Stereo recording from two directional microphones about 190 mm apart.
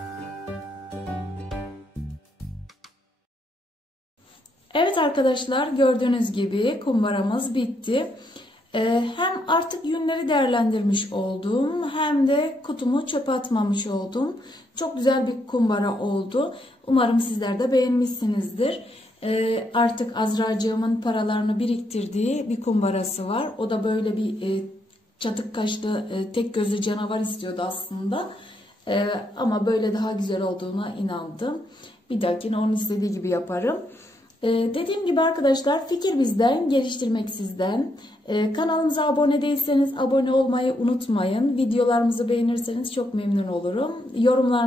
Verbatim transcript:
Evet arkadaşlar, gördüğünüz gibi kumbaramız bitti. Ee, hem artık yünleri değerlendirmiş oldum, hem de kutumu çöpe atmamış oldum. Çok güzel bir kumbara oldu. Umarım sizler de beğenmişsinizdir. Ee, artık Azracığımın paralarını biriktirdiği bir kumbarası var. O da böyle bir e, çatık kaşlı e, tek gözlü canavar istiyordu aslında. E, ama böyle daha güzel olduğuna inandım. Bir dahakine onun istediği gibi yaparım. Ee, dediğim gibi arkadaşlar, fikir bizden, geliştirmek sizden. Ee, kanalımıza abone değilseniz abone olmayı unutmayın. Videolarımızı beğenirseniz çok memnun olurum. Yorumlarınızı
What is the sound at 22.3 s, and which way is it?
Speech, 35° left (ahead or behind).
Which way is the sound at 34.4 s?
30° left (ahead or behind).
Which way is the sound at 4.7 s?
25° left (ahead or behind).